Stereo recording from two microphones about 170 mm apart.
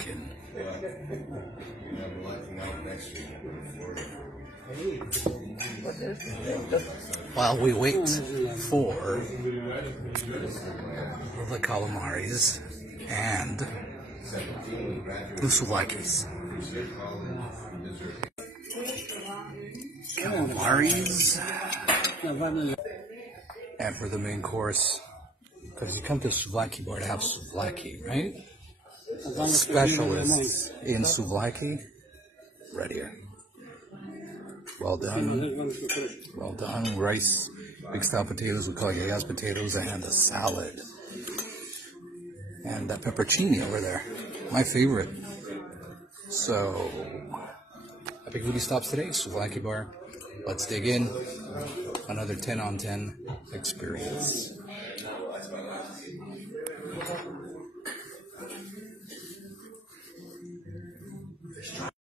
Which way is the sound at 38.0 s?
15° right (ahead or behind).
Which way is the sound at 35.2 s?
30° left (ahead or behind).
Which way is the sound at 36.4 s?
5° right (ahead or behind).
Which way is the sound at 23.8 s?
5° right (ahead or behind).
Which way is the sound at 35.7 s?
10° left (ahead or behind).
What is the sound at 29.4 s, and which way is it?
Speech, 5° right (ahead or behind).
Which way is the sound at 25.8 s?
10° right (ahead or behind).